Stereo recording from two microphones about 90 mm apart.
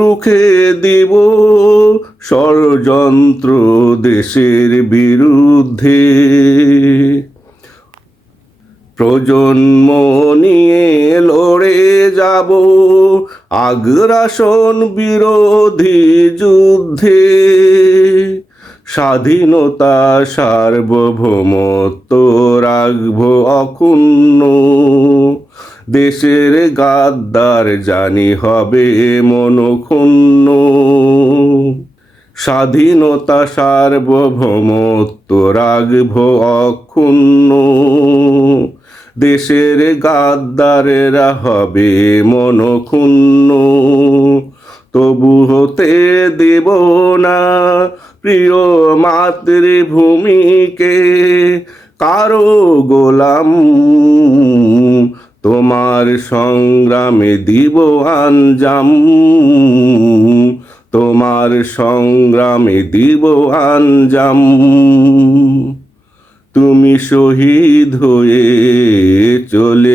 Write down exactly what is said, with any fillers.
মুখে দেব ষড়যন্ত্র দেশের বিরুদ্ধে, প্রজন্ম নিয়ে লড়ে যাব আগ্রাসন বিরোধী যুদ্ধে। স্বাধীনতা সার্বভৌমত্ব রাখব অক্ষুণ্ণ, দেশের গাদ্দার জানি হবে মনক্ষুণ্ণ। স্বাধীনতা সার্বভৌমত্ব রাখব অক্ষুণ্ণ, দেশের গাদ্দারেরা হবে মনক্ষুণ্ণ। তবু হতে দেব না প্রিয় মাতৃভূমিকে কারো গোলাম, তোমার সংগ্রামে দিব আঞ্জাম, তোমার সংগ্রামে দিব আঞ্জাম। তুমি শহীদ হয়ে চলে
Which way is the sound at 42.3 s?
10° left (ahead or behind).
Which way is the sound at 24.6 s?
15° left (ahead or behind).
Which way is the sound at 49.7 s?
40° left (ahead or behind).